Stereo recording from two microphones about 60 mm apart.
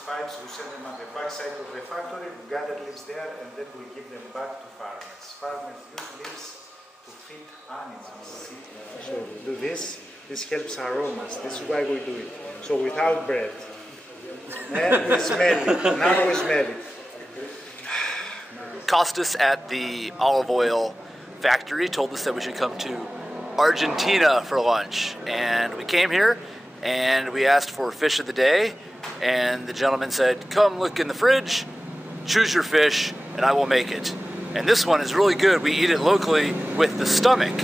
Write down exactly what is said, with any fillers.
Pipes, we send them at the back side of the factory, we gather leaves there, and then we give them back to farmers. Farmers use leaves to feed animals. So we do this, this helps aromas, this is why we do it. So without bread. And we smell it, now we smell it. Costas at the olive oil factory told us that we should come to Argentina for lunch. And we came here and we asked for fish of the day. And the gentleman said, come look in the fridge, choose your fish, and I will make it. And this one is really good. We eat it locally with the stomach.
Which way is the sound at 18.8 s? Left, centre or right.
Centre.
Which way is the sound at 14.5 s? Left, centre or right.
Right.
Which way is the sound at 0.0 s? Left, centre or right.
Centre.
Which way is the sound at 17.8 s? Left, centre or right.
Centre.